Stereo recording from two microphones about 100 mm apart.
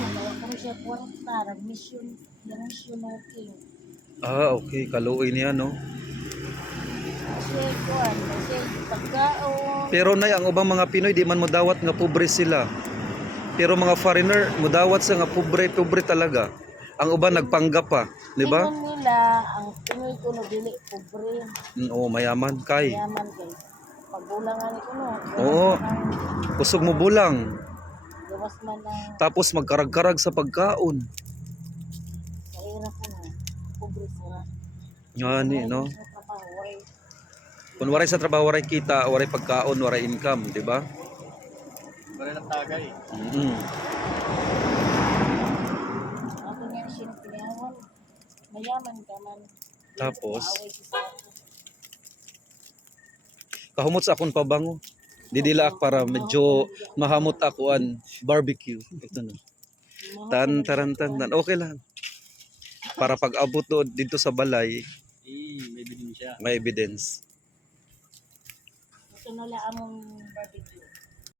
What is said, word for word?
Kaya ko siya kwarta, nag-mission, mission okay. Ah, okay. Kaluoy niya, no? Kasi, kuwan, kasi pagkaon. Pero na ang ubang mga Pinoy, di man mo dawat nga pobre sila. Pero mga foreigner, mo dawat sa nga pobre, pobre talaga. Ang uban nagpanggap pa, di ba? Tingnan nila, ang Pinoy ko no, dili pobre. Oo, mayaman kay. Mayaman kay. Pagbulangan ko no. Oo. Kusog mo bulang. Gawas man lang. Tapos magkarag-karag sa pagkaon. Sa hirap ko no. Pobre sila. Yan eh, no? Kung waray sa trabaho, waray kita, waray pagkaon, waray income, di ba? Waray ng tagay. Mm-hmm. Ako nga siya ng pinahawan. Mayaman ka man. Tapos, kahumot sa akong pabango. Didilak para medyo mahamot ako an barbecue. Ito na. Tan, taran, tan, tan. Okay lang. Para pag abot doon dito sa balay, may ebidensya. May evidence. Ito na lang among barbecue.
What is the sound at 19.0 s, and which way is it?
Speech, 45° right (ahead or behind).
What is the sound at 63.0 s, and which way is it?
Speech, 25° right (ahead or behind).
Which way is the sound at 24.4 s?
45° right (ahead or behind).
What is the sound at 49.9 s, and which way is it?
Speech, 30° right (ahead or behind).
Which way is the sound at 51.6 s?
20° left (ahead or behind).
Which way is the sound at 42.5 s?
55° right (ahead or behind).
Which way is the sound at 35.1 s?
25° right (ahead or behind).